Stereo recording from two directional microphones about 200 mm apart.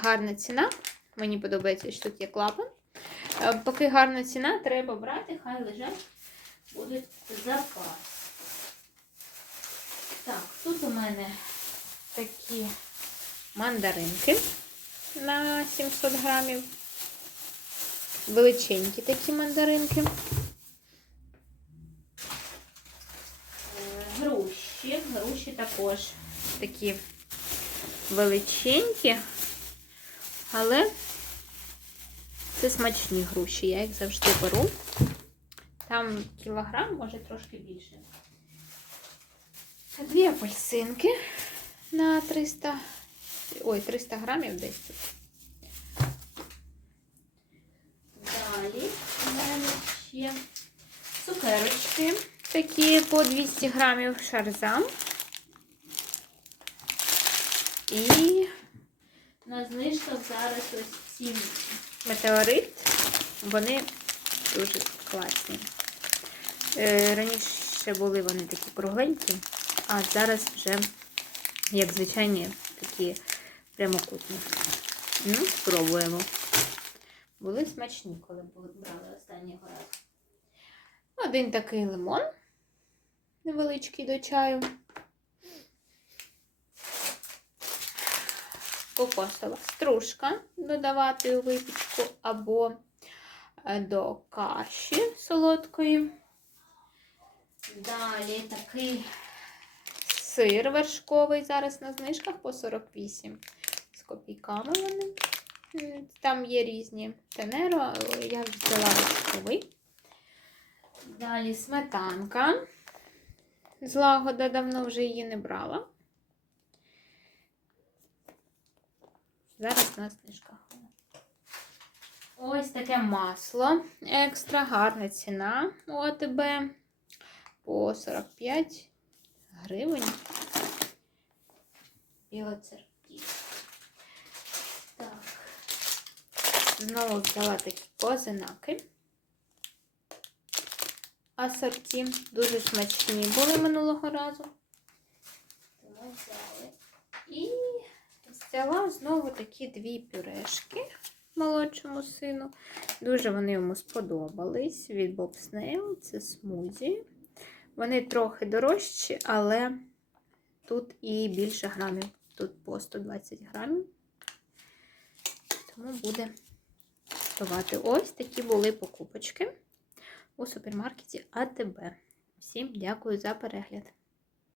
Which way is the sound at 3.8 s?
5° right (ahead or behind).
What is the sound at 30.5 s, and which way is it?
Speech, 10° left (ahead or behind).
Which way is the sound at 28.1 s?
5° left (ahead or behind).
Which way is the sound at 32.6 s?
10° left (ahead or behind).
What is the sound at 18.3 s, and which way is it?
Speech, 15° right (ahead or behind).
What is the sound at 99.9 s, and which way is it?
A child's voice, 5° right (ahead or behind).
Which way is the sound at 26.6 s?
5° right (ahead or behind).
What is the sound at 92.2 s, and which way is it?
Speech, 5° right (ahead or behind).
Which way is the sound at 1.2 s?
Centre (ahead or behind).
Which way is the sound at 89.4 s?
10° right (ahead or behind).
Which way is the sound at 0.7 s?
35° right (ahead or behind).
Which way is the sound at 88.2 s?
10° right (ahead or behind).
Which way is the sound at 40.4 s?
Centre (ahead or behind).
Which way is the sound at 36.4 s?
15° left (ahead or behind).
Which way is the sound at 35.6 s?
10° right (ahead or behind).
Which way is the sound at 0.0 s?
5° right (ahead or behind).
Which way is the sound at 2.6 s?
5° right (ahead or behind).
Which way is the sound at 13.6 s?
5° right (ahead or behind).